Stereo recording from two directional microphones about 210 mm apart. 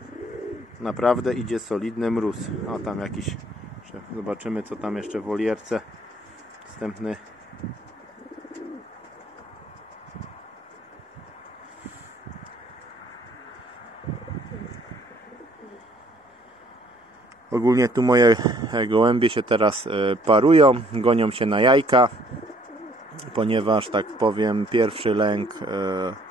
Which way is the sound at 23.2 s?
25° right (ahead or behind).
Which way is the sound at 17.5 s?
15° right (ahead or behind).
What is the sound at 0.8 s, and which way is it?
Speech, centre (ahead or behind).